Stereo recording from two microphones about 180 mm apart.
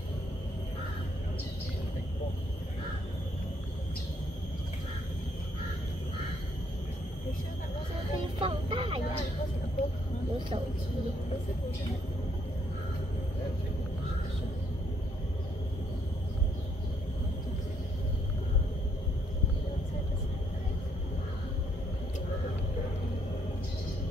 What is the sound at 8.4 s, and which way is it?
Music, 30° right (ahead or behind).